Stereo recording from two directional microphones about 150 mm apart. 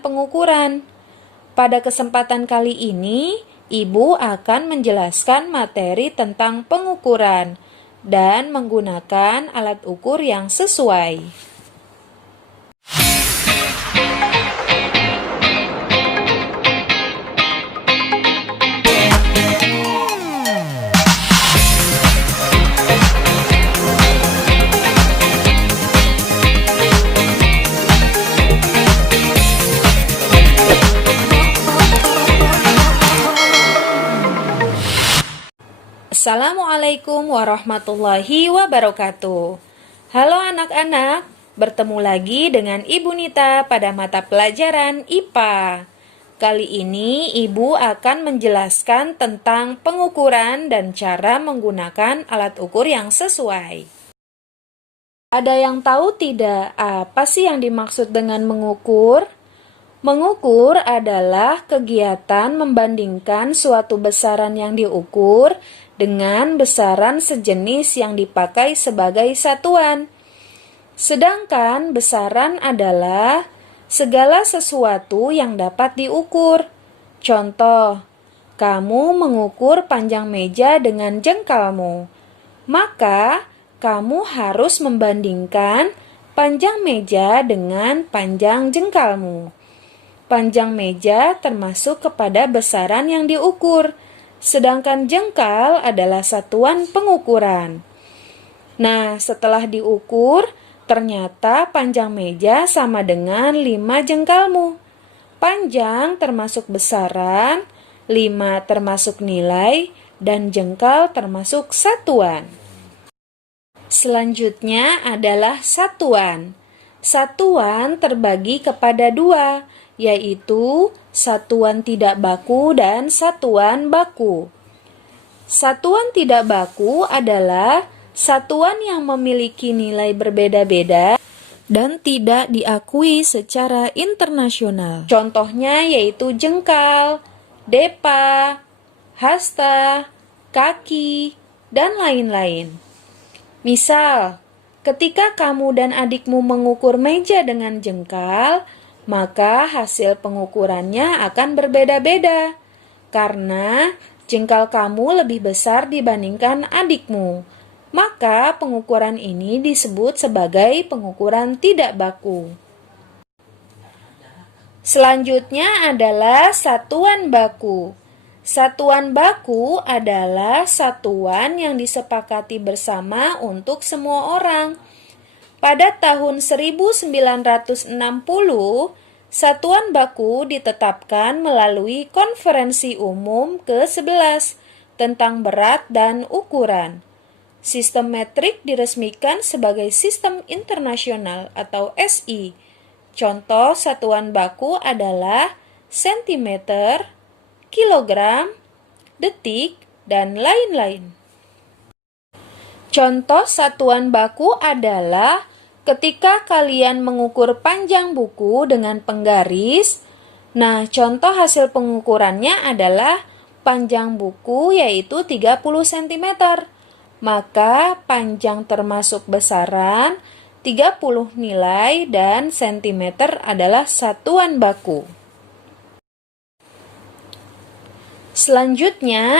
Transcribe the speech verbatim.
pengukuran. Pada kesempatan kali ini, Ibu akan menjelaskan materi tentang pengukuran dan menggunakan alat ukur yang sesuai. Assalamualaikum warahmatullahi wabarakatuh. Halo anak-anak, bertemu lagi dengan Ibu Nita pada mata pelajaran I P A. Kali ini Ibu akan menjelaskan tentang pengukuran dan cara menggunakan alat ukur yang sesuai. Ada yang tahu tidak apa sih yang dimaksud dengan mengukur? Mengukur adalah kegiatan membandingkan suatu besaran yang diukur dengan besaran sejenis yang dipakai sebagai satuan. Sedangkan besaran adalah segala sesuatu yang dapat diukur. Contoh, kamu mengukur panjang meja dengan jengkalmu. Maka, kamu harus membandingkan panjang meja dengan panjang jengkalmu. Panjang meja termasuk kepada besaran yang diukur, sedangkan jengkal adalah satuan pengukuran. Nah, setelah diukur, ternyata panjang meja sama dengan lima jengkalmu. Panjang termasuk besaran, lima termasuk nilai, dan jengkal termasuk satuan. Selanjutnya adalah satuan. Satuan terbagi kepada dua, yaitu satuan tidak baku dan satuan baku. Satuan tidak baku adalah satuan yang memiliki nilai berbeda-beda dan tidak diakui secara internasional. Contohnya yaitu jengkal, depa, hasta, kaki, dan lain-lain. Misal, ketika kamu dan adikmu mengukur meja dengan jengkal, maka hasil pengukurannya akan berbeda-beda, karena jengkal kamu lebih besar dibandingkan adikmu. Maka pengukuran ini disebut sebagai pengukuran tidak baku. Selanjutnya adalah satuan baku. Satuan baku adalah satuan yang disepakati bersama untuk semua orang. Pada tahun seribu sembilan ratus enam puluh, satuan baku ditetapkan melalui Konferensi Umum ke sebelas tentang berat dan ukuran. Sistem metrik diresmikan sebagai sistem internasional atau S I. Contoh satuan baku adalah sentimeter, kilogram, detik, dan lain-lain. Contoh satuan baku adalah ketika kalian mengukur panjang buku dengan penggaris. Nah, contoh hasil pengukurannya adalah panjang buku yaitu tiga puluh sentimeter. Maka panjang termasuk besaran, tiga puluh nilai, dan sentimeter adalah satuan baku. Selanjutnya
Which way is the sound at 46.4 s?
40° left (ahead or behind).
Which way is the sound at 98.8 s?
40° left (ahead or behind).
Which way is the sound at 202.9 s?
35° left (ahead or behind).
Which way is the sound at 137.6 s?
40° left (ahead or behind).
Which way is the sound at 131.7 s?
50° left (ahead or behind).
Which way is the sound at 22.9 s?
Centre (ahead or behind).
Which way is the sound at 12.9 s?
Centre (ahead or behind).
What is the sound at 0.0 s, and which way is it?
A woman's voice, 30° left (ahead or behind).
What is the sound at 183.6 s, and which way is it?
Speech, 45° left (ahead or behind).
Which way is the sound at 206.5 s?
35° left (ahead or behind).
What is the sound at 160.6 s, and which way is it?
Speech, 40° left (ahead or behind).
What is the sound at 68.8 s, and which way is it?
Speech, 35° left (ahead or behind).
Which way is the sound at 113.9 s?
35° left (ahead or behind).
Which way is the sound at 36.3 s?
35° left (ahead or behind).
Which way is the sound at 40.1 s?
40° left (ahead or behind).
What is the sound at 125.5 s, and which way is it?
A woman's voice, 35° left (ahead or behind).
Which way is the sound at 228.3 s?
35° left (ahead or behind).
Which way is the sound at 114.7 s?
40° left (ahead or behind).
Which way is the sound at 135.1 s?
35° left (ahead or behind).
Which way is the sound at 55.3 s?
35° left (ahead or behind).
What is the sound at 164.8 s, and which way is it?
Speech, 45° left (ahead or behind).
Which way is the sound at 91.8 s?
35° left (ahead or behind).